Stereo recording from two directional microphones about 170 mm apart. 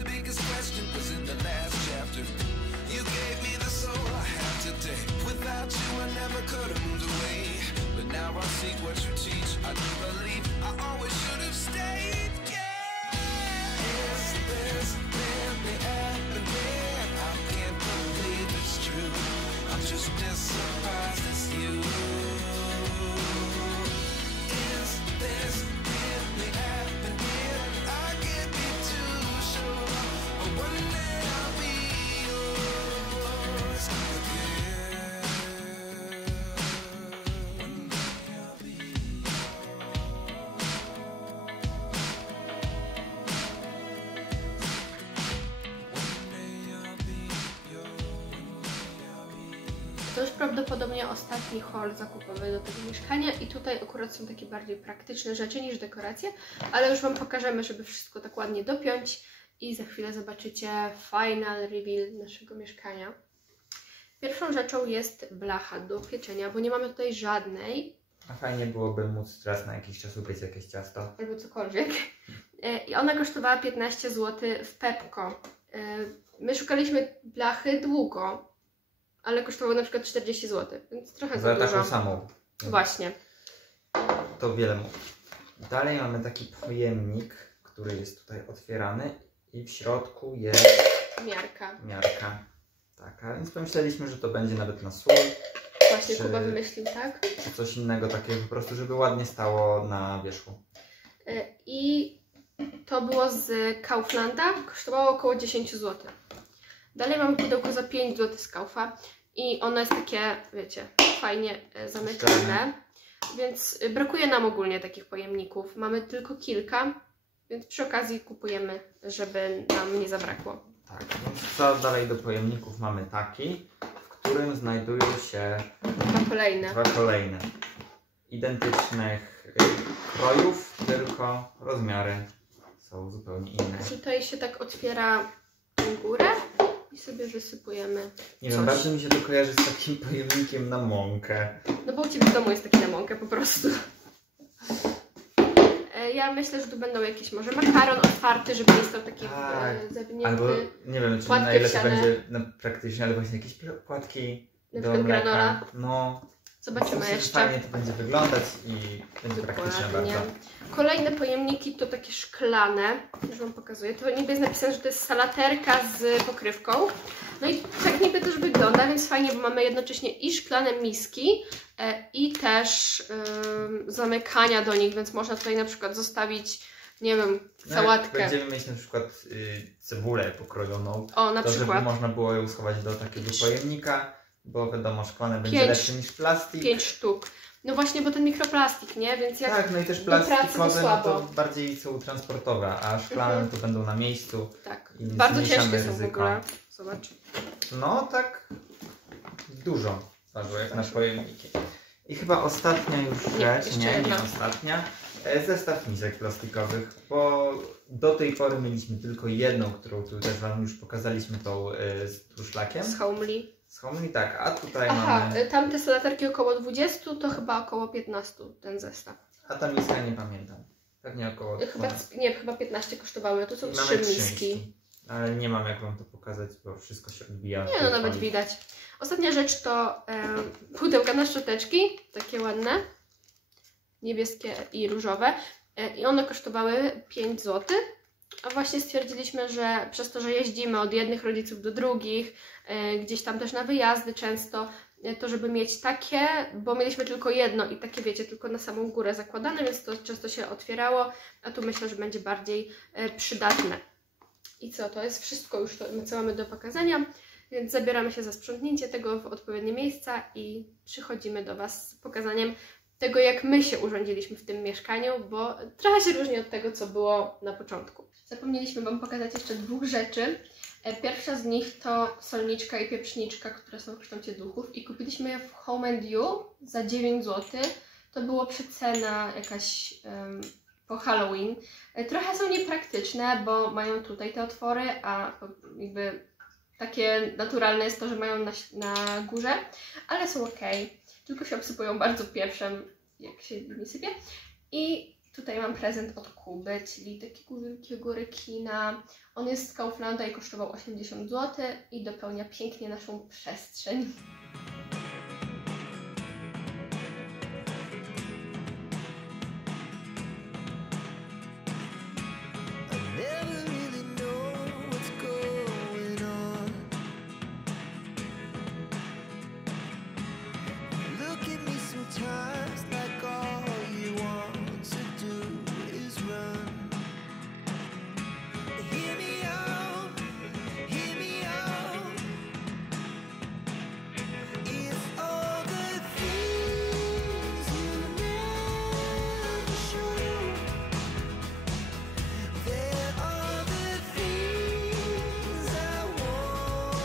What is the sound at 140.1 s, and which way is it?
Speech, 20° left (ahead or behind).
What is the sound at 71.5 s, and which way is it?
Speech, 5° right (ahead or behind).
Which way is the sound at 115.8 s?
5° right (ahead or behind).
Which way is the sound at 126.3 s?
10° right (ahead or behind).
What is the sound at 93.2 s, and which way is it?
Speech, 15° left (ahead or behind).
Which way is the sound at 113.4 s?
10° right (ahead or behind).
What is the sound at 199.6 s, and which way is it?
Speech, 20° left (ahead or behind).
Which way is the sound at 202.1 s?
20° left (ahead or behind).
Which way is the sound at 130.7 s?
20° left (ahead or behind).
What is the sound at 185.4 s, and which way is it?
Speech, 5° right (ahead or behind).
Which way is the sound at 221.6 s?
10° right (ahead or behind).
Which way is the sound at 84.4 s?
15° left (ahead or behind).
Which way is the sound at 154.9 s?
5° right (ahead or behind).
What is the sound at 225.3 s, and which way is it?
Speech, 15° left (ahead or behind).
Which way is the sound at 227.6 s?
10° right (ahead or behind).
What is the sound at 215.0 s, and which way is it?
A woman's voice, 5° right (ahead or behind).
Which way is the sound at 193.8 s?
20° left (ahead or behind).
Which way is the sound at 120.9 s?
15° left (ahead or behind).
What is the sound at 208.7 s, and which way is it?
Speech, 15° left (ahead or behind).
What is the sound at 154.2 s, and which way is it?
Speech, 15° left (ahead or behind).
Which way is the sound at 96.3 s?
10° right (ahead or behind).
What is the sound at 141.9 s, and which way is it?
A woman's voice, 10° right (ahead or behind).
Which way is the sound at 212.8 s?
10° right (ahead or behind).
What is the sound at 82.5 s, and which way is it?
Speech, 10° right (ahead or behind).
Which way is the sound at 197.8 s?
20° left (ahead or behind).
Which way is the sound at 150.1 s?
15° left (ahead or behind).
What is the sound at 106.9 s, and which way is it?
Speech, 10° right (ahead or behind).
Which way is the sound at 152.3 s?
15° left (ahead or behind).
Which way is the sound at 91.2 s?
10° left (ahead or behind).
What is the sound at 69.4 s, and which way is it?
Speech, 15° left (ahead or behind).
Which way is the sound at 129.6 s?
25° left (ahead or behind).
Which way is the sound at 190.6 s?
15° left (ahead or behind).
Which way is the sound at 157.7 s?
20° left (ahead or behind).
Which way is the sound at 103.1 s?
10° right (ahead or behind).